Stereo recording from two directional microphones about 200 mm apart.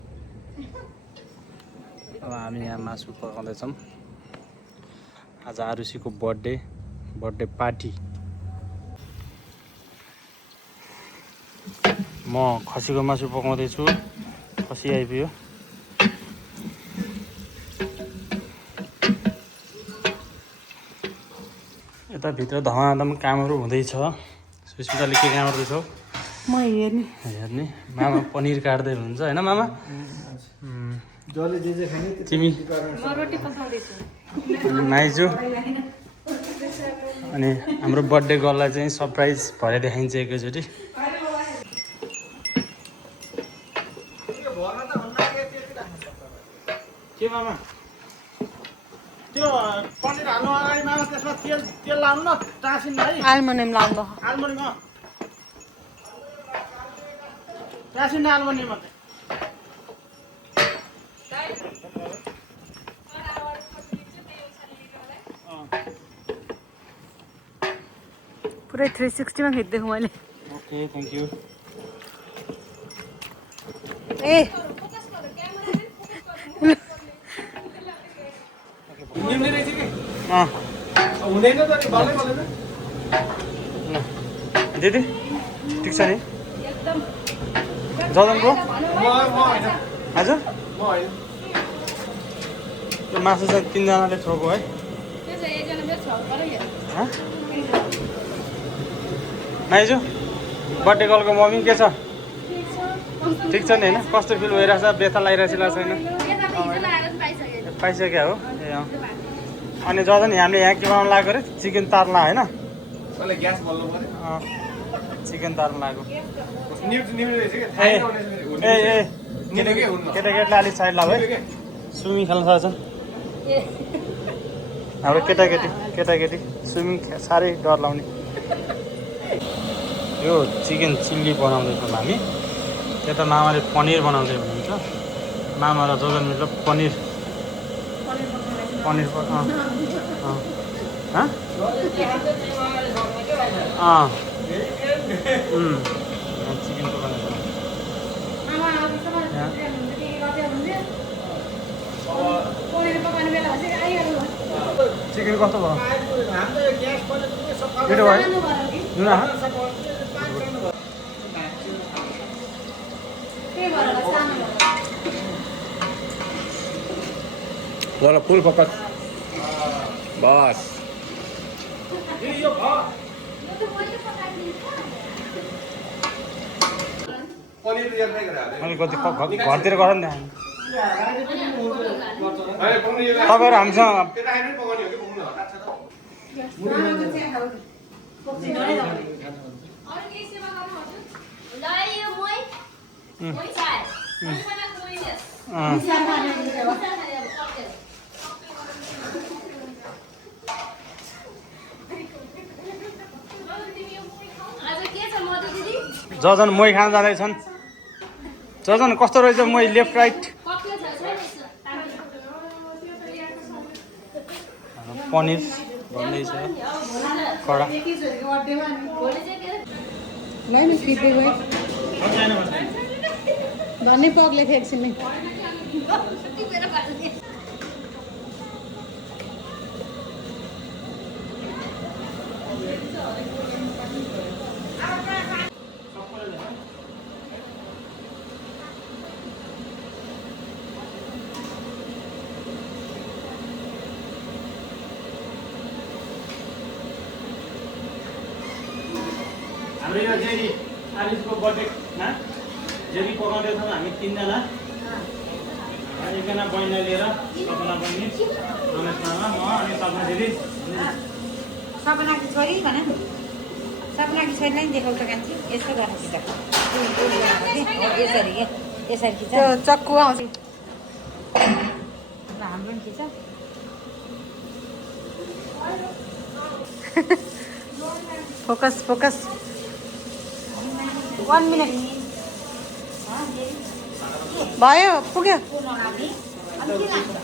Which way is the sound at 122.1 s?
30° right (ahead or behind).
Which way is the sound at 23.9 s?
5° left (ahead or behind).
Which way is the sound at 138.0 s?
Centre (ahead or behind).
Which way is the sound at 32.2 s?
20° right (ahead or behind).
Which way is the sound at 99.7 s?
Centre (ahead or behind).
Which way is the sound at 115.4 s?
10° right (ahead or behind).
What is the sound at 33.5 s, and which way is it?
Speech, 10° right (ahead or behind).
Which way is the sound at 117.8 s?
10° right (ahead or behind).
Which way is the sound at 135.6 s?
Centre (ahead or behind).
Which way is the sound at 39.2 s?
15° right (ahead or behind).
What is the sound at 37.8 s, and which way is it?
Speech, 5° left (ahead or behind).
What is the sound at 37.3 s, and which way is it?
Speech, 10° right (ahead or behind).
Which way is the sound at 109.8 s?
5° right (ahead or behind).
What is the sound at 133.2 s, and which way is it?
A man's voice, centre (ahead or behind).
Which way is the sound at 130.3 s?
5° right (ahead or behind).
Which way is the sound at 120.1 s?
15° right (ahead or behind).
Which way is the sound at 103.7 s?
5° right (ahead or behind).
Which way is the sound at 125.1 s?
10° right (ahead or behind).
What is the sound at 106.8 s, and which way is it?
Chatter, 60° right (ahead or behind).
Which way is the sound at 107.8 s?
15° right (ahead or behind).